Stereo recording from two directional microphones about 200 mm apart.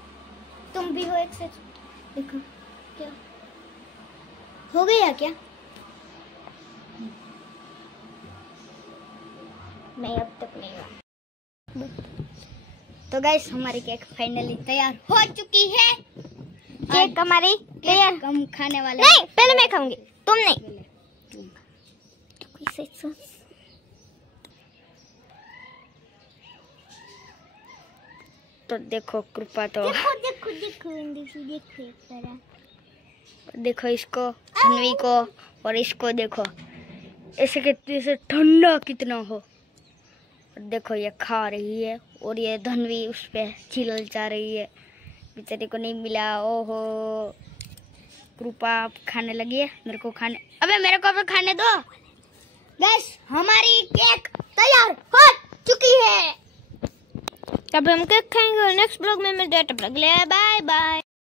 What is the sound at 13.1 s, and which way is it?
A woman's voice, 15° right (ahead or behind).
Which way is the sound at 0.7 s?
5° left (ahead or behind).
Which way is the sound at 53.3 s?
30° left (ahead or behind).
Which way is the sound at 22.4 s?
5° left (ahead or behind).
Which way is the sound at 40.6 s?
Centre (ahead or behind).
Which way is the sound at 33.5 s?
5° right (ahead or behind).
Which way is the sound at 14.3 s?
40° left (ahead or behind).